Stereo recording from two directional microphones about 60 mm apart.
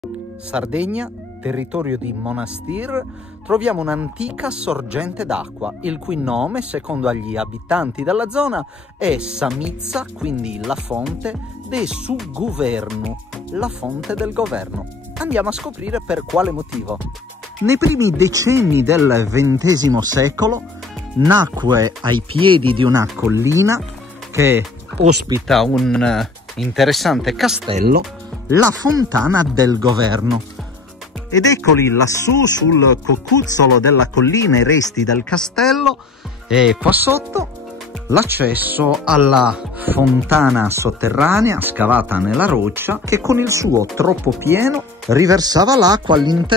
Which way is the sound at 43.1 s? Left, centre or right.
Right.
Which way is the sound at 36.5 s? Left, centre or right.
Centre.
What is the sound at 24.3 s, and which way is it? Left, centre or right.
Speech, right.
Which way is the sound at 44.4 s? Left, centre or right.
Right.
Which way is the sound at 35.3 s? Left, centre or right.
Centre.